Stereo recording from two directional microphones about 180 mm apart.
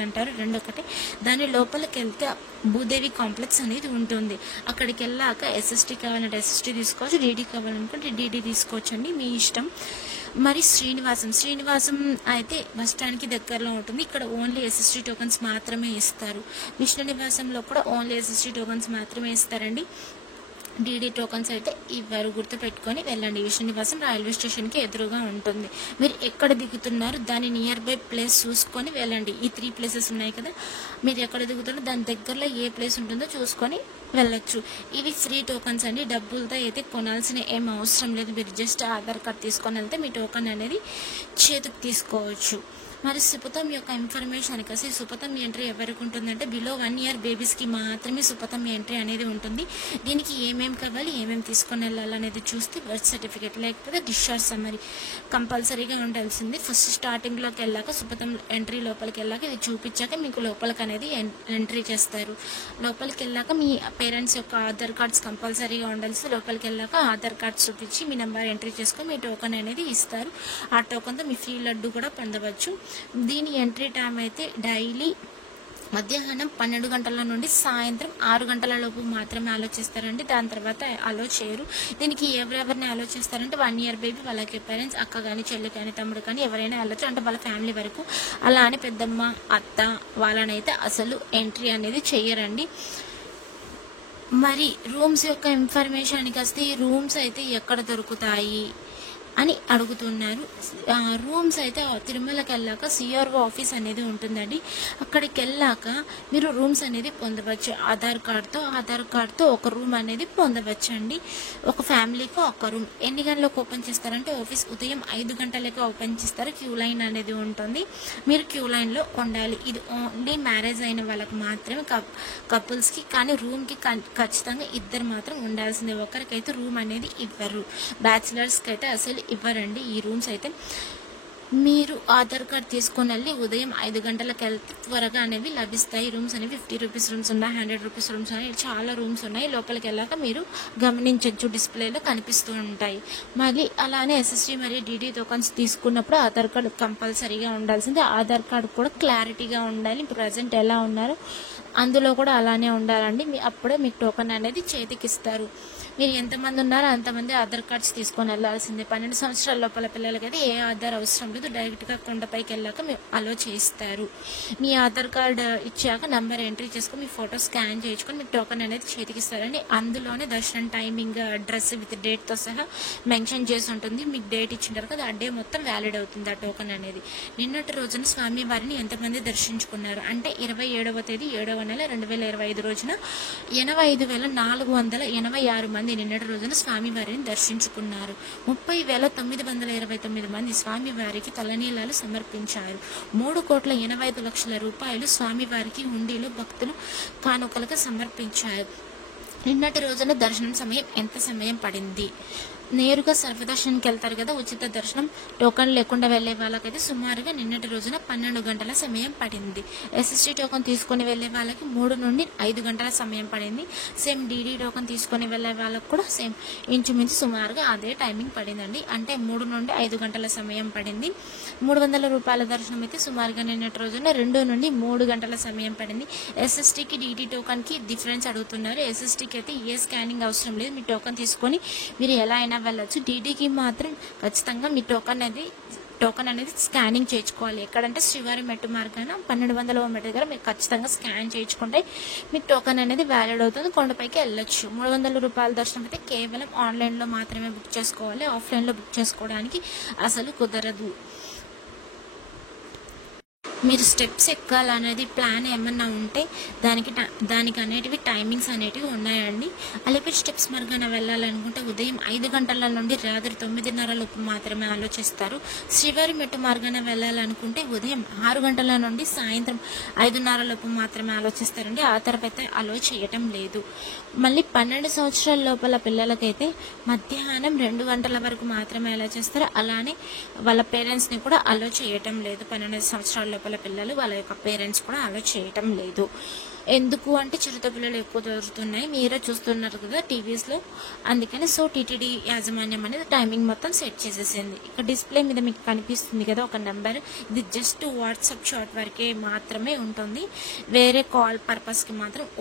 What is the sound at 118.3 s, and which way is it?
A woman's voice, 60° left (ahead or behind).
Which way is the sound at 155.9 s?
50° left (ahead or behind).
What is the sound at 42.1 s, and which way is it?
A woman's voice, 55° left (ahead or behind).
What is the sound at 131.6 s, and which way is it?
A woman's voice, 55° left (ahead or behind).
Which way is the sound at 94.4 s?
55° left (ahead or behind).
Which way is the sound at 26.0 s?
60° left (ahead or behind).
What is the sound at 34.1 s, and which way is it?
A woman's voice, 60° left (ahead or behind).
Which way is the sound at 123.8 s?
60° left (ahead or behind).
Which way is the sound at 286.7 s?
50° left (ahead or behind).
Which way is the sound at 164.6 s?
55° left (ahead or behind).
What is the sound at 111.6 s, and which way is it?
A woman's voice, 65° left (ahead or behind).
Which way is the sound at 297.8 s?
55° left (ahead or behind).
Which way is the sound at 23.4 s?
60° left (ahead or behind).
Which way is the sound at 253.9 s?
65° left (ahead or behind).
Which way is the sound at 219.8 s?
55° left (ahead or behind).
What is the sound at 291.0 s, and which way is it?
A woman's voice, 55° left (ahead or behind).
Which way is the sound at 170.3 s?
60° left (ahead or behind).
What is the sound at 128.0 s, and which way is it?
A woman's voice, 55° left (ahead or behind).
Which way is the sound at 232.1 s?
55° left (ahead or behind).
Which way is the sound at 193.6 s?
60° left (ahead or behind).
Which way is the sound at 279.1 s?
55° left (ahead or behind).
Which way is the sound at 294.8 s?
50° left (ahead or behind).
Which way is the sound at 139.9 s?
50° left (ahead or behind).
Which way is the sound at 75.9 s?
55° left (ahead or behind).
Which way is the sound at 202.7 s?
50° left (ahead or behind).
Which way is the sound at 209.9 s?
50° left (ahead or behind).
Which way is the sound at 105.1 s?
55° left (ahead or behind).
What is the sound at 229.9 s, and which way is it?
A woman's voice, 55° left (ahead or behind).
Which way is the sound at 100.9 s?
55° left (ahead or behind).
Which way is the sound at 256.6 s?
60° left (ahead or behind).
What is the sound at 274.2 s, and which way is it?
A woman's voice, 50° left (ahead or behind).